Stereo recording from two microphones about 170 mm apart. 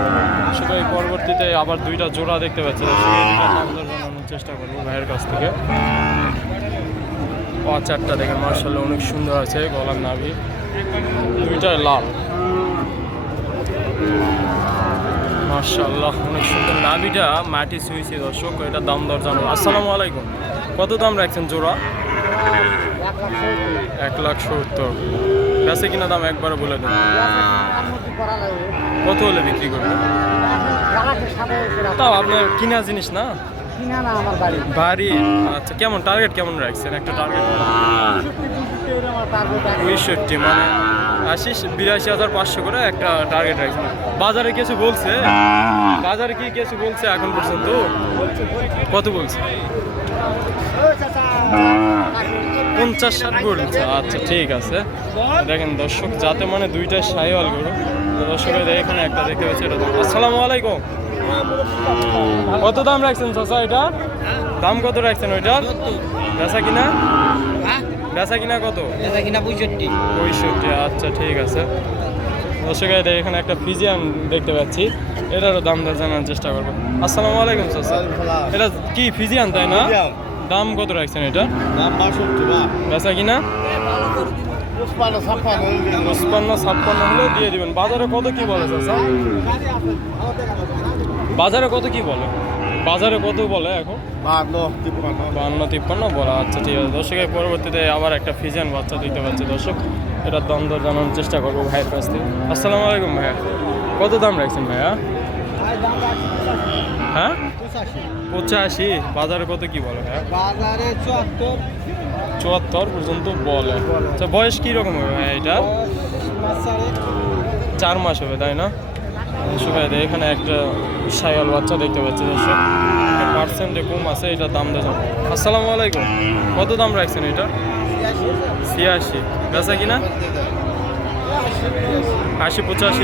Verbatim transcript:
শুধু এই পরবর্তীতে আবার দুইটা জোড়া দেখতে পাচ্ছি, সেই দুইটা দাম দর জানানোর চেষ্টা করবো ভাইয়ের কাছ থেকে। পাঁচ চারটা দেখেন মার্শাল্লাহ অনেক সুন্দর আছে, গলার নাভি দুইটাই লাল মার্শাল্লাহ অনেক সুন্দর। নাভিটা মাটি শুয়েছে দর্শক, এটা দাম দর জানাবো। আসসালামু আলাইকুম, কত দাম রাখছেন জোড়া? এক লাখ সত্তর। বেচে কিনা দাম একবারে বলে দেন, কত হলে বিক্রি করবেন? তাও আপনার কিনা জিনিস না? বাড়ি। আচ্ছা, কেমন টার্গেট কেমন রাখছেন? একটা টার্গেট পঁয়ষট্টি, মানে আশি বিরাশি হাজার পাঁচশো করে একটা টার্গেট রাখছেন। বাজারে কিছু বলছে? বাজারে কি কিছু বলছে এখন পর্যন্ত? কত বলছে? পঞ্চাশ ষাট বলছে। আচ্ছা ঠিক আছে। দেখেন দর্শক, যাতে মানে দুইটা শাহিওয়াল গরু দর্শকের এখানে একটা দেখতে পাচ্ছি। এটা আসসালামু আলাইকুম, কত দাম রাখছেন চাচা? এটা দাম কত রাখছেন ওইটার? বেচা কিনা? বেচা কিনা কত? বেচা কিনা পঁয়ষট্টি। পঁয়ষট্টি, আচ্ছা ঠিক আছে। দর্শকের এখানে একটা ফিজিয়ান দেখতে পাচ্ছি, এটারও দাম দর জানার চেষ্টা করবো। আসসালামু আলাইকুম চাচা, এটা কি ফিজিয়ান তাই না? দাম কত রাখছেন এটা? দাম বাষট্টি। বেচা কিনা? পঁচপান্ন ছাপ্পান্ন হলেও দিয়ে দিবেন। বাজারে কত কি বলে চাচা? বাজারে কত কি বলে? বাজারে কত বলে এখন? বান্ন তিপ্পান্ন বলে। আচ্ছা ঠিক আছে। দর্শকের পরবর্তীতে আবার একটা ফিজিয়ান বাচ্চা দেখতে পাচ্ছি দর্শক, এটার দাম দর জানানোর চেষ্টা করবো ভাইয়ের কাছ থেকে। আসসালামু আলাইকুম ভাইয়া, কত দাম রাখছেন ভাইয়া? হ্যাঁ পঁচাশি। বাজারে কত কি বলে ভাইয়া? বাজারে চুয়াত্তর চুয়াত্তর পর্যন্ত বলে। আচ্ছা, বয়স কীরকম হবে ভাইয়া এটা? চার মাস হবে তাই না? সুখাই এখানে একটা শাহিওয়াল বাচ্চা দেখতে পাচ্ছি দর্শক, পার্সেন্টে কম আছে, এটার দাম দেওয়া। আসসালামু আলাইকুম, কত দাম রাখছেন এটা? ছিয়াশি। বেচা কিনা? আশি পঁচাশি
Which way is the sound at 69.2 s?
75° left (ahead or behind).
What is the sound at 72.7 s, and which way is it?
Speech, 15° left (ahead or behind).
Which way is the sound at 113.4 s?
30° left (ahead or behind).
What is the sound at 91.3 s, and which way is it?
Speech, 30° left (ahead or behind).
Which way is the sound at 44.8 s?
15° left (ahead or behind).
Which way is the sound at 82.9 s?
35° left (ahead or behind).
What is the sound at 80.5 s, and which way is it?
Speech, 40° left (ahead or behind).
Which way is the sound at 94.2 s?
25° left (ahead or behind).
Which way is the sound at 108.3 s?
15° left (ahead or behind).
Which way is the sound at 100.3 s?
Centre (ahead or behind).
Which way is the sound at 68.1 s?
15° left (ahead or behind).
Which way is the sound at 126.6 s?
25° left (ahead or behind).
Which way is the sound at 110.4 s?
85° left.